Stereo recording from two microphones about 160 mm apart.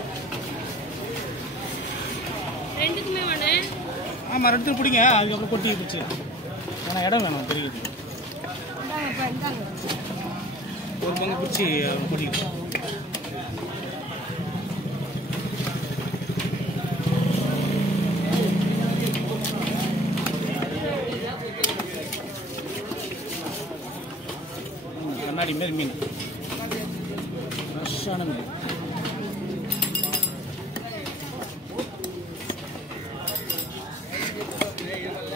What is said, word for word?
ரெண்டுக்குமே வேணே. ஆமா ரெண்டு பிடிங்க, அதுக்கு அப்புறம் கொட்டி பிடிச்சு. ஆனா இடம் வேணும் தெரியுது. இந்தாங்க இந்தாங்க. ஒரு பங்கு பிடிச்சி கொட்டிக்கலாம். கண்ணாடி மாரி மீன் ஃப்ரெஷ்ஷான மீன்.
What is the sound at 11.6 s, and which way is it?
Speech, 70° left (ahead or behind).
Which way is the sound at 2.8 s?
85° left.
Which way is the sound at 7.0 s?
25° left (ahead or behind).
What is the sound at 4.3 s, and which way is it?
A man's voice, 70° left (ahead or behind).